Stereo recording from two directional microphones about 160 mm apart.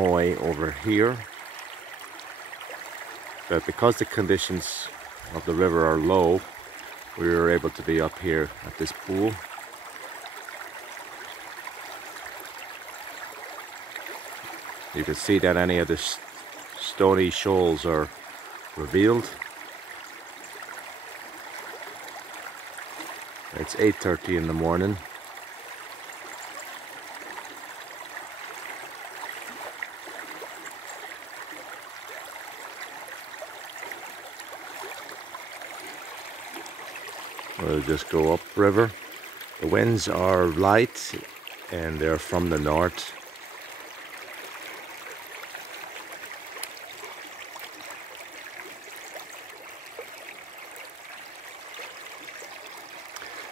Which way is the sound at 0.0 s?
25° right (ahead or behind).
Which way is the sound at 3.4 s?
15° right (ahead or behind).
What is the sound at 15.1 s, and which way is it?
Speech, 5° right (ahead or behind).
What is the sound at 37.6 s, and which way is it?
Speech, 10° right (ahead or behind).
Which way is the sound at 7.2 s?
15° right (ahead or behind).